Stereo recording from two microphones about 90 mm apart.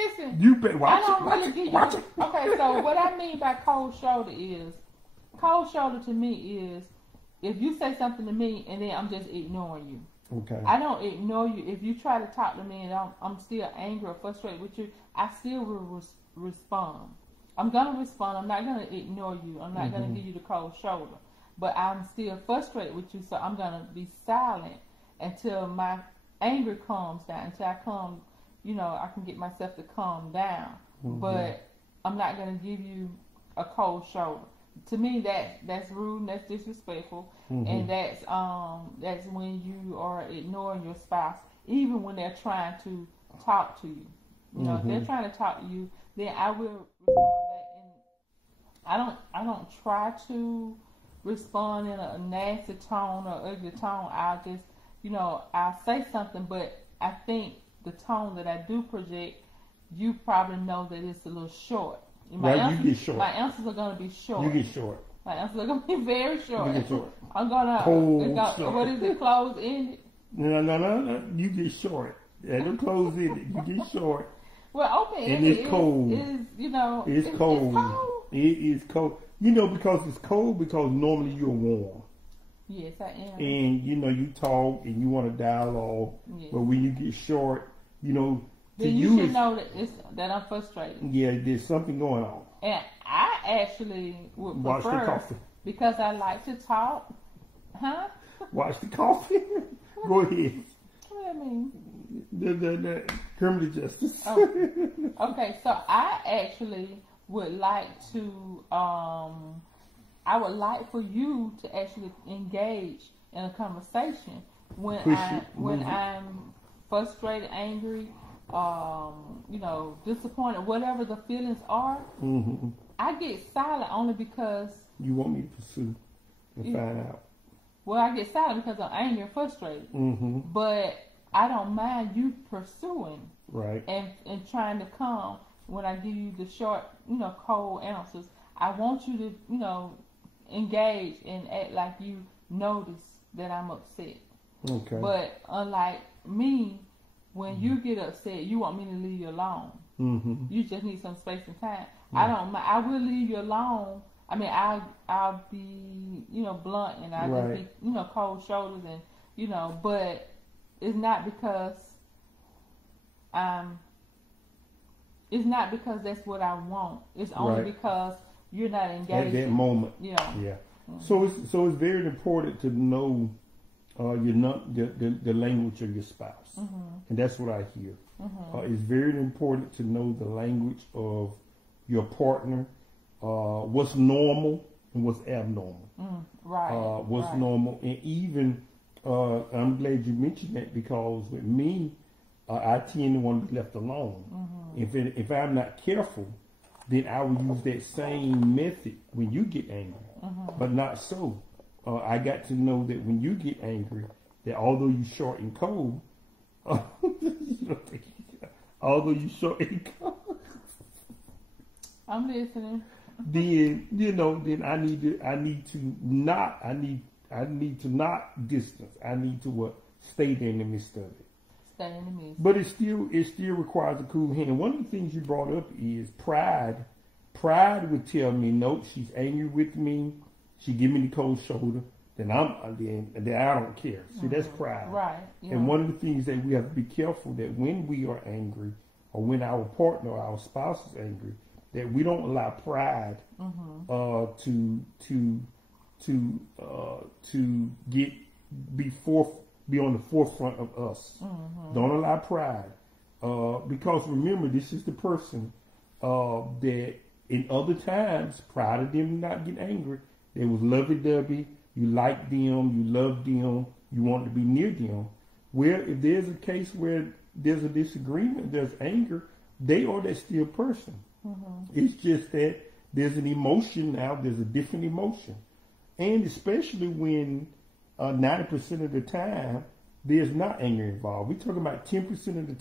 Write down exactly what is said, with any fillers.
Listen, you better watch it. Watch really it. Watch it. Okay, so what I mean by cold shoulder is, cold shoulder to me is, if you say something to me and then I'm just ignoring you. Okay. I don't ignore you. If you try to talk to me and I'm, I'm still angry or frustrated with you, I still will res respond. I'm going to respond. I'm not going to ignore you. I'm not mm-hmm. going to give you the cold shoulder. But I'm still frustrated with you, so I'm going to be silent until my anger calms down, until I calm, you know, I can get myself to calm down. Mm-hmm. But I'm not going to give you a cold shoulder. To me, that that's rude, and that's disrespectful, mm-hmm. and that's um that's when you are ignoring your spouse, even when they're trying to talk to you. You know, mm-hmm. if they're trying to talk to you, then I will respond back. And I don't I don't try to respond in a nasty tone or ugly tone. I'll just, you know, I'll say something, but I think the tone that I do project, you probably know that it's a little short. My, right, answers, you get short. My answers are going to be short. You get short. My answers are going to be very short. You get short. I'm going to, what is it, close ended? No, no, no, no. You get short. And the close ended. You get short. Well, open ended. And it's cold. Is, you know, it's, it's cold. It's cold. It is cold. You know, because it's cold, because normally you're warm. Yes, I am. And, you know, you talk and you want to dialogue. Yes. But when you get short, you know, then you, you should know that it's that I'm frustrated. Yeah, there's something going on. And I actually would Watch prefer, the coffee. Because I like to talk. Huh? Watch the coffee. Go ahead. What do I mean? The, the, the criminal justice. Oh. Okay, so I actually would like to, um, I would like for you to actually engage in a conversation when, I, when I'm frustrated, angry, um, you know, disappointed, whatever the feelings are. Mm-hmm. I get silent only because you want me to pursue and you, find out. Well, I get silent because I'm angry and frustrated. Mm-hmm. But I don't mind you pursuing, right, and and trying to come when I give you the short, you know, cold answers. I want you to, you know, engage and act like you notice that I'm upset. Okay. But unlike me, when mm-hmm. you get upset, you want me to leave you alone. Mm-hmm. You just need some space and time. Mm-hmm. I don't. I will leave you alone. I mean, I I'll be, you know, blunt and I'll right. just be, you know, cold shoulders and, you know, but it's not because I'm. It's not because that's what I want. It's only right. because you're not engaged at that moment. You know. Yeah. Mm-hmm. So it's so it's very important to know uh, your not the, the the language of your spouse, mm-hmm. and that's what I hear. Mm-hmm. Uh, it's very important to know the language of your partner. Uh, what's normal and what's abnormal. Mm, right. Uh, what's right. normal. And even, uh, I'm glad you mentioned that, because with me, uh, I tend to want to be left alone. Mm-hmm. If it, if I'm not careful, then I will use that same method when you get angry. Mm-hmm. But not so. Uh, I got to know that when you get angry, that although you're short and cold, uh, although you're short and cold, I'm listening. Then you know, then I need to, I need to not, I need, I need to not distance. I need to what? Stay there in the midst of it. Stay in the midst. But it still, it still requires a cool hand. One of the things you brought up is pride. Pride would tell me, nope, she's angry with me. She give me the cold shoulder. Then I'm, then, then I don't care. See, mm-hmm. that's pride. Right. Yeah. And one of the things that we have to be careful that when we are angry, or when our partner or our spouse is angry, that we don't allow pride mm-hmm. uh, to to to uh, to get be forth be on the forefront of us. Mm-hmm. Don't allow pride, uh, because remember, this is the person uh, that in other times, prior to them not getting angry, they was lovey-dovey. You liked them, you loved them, you wanted to be near them. Where if there's a case where there's a disagreement, there's anger, they are that still person. Mm-hmm. It's just that there's an emotion now, there's a different emotion. And especially when uh, ninety percent of the time, there's not anger involved. We're talking about ten percent of the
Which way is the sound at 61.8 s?
15° right (ahead or behind).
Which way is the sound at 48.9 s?
5° right (ahead or behind).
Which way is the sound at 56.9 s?
35° right (ahead or behind).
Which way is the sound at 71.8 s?
20° left (ahead or behind).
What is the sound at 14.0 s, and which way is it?
Speech, 15° right (ahead or behind).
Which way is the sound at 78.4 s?
20° left (ahead or behind).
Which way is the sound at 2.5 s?
Centre (ahead or behind).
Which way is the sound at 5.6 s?
Centre (ahead or behind).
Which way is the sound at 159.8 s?
Centre (ahead or behind).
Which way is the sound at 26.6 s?
15° right (ahead or behind).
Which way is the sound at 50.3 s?
35° right (ahead or behind).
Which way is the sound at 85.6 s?
Centre (ahead or behind).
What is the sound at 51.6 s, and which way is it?
A woman's voice, centre (ahead or behind).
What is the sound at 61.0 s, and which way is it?
Speech, 35° right (ahead or behind).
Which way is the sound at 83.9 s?
15° left (ahead or behind).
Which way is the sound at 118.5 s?
Centre (ahead or behind).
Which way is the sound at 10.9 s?
5° right (ahead or behind).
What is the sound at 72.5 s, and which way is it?
A man's voice, 5° left (ahead or behind).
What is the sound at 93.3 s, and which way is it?
Speech, 40° right (ahead or behind).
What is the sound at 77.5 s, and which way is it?
Speech, 20° right (ahead or behind).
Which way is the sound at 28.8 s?
10° right (ahead or behind).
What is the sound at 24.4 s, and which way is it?
Speech, 35° right (ahead or behind).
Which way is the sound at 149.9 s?
15° left (ahead or behind).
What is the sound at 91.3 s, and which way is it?
Speech, 15° left (ahead or behind).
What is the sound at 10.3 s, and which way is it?
Speech, 15° left (ahead or behind).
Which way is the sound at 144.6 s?
15° left (ahead or behind).